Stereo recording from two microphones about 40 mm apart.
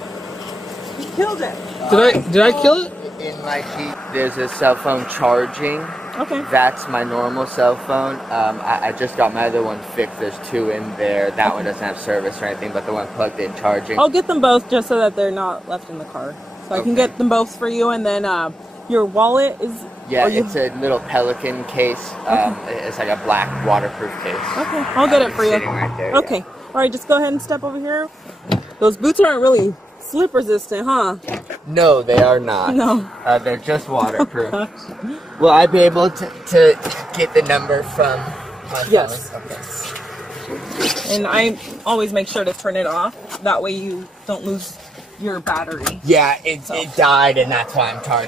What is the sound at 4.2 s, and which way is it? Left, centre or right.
Speech, right.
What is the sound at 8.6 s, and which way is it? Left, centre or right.
Speech, right.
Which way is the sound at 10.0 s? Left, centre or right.
Right.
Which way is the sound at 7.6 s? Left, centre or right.
Right.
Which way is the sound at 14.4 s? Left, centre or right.
Centre.